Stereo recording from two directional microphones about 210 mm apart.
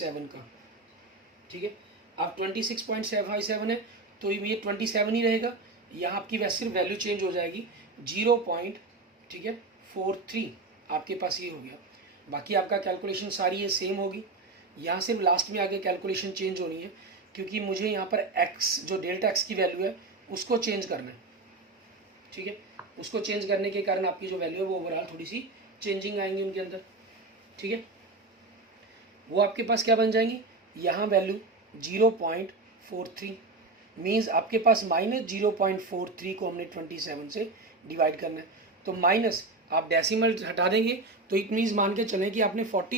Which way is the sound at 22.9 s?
55° right (ahead or behind).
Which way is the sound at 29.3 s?
55° right (ahead or behind).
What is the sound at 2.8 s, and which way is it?
Speech, 50° right (ahead or behind).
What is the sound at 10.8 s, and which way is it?
Speech, 45° right (ahead or behind).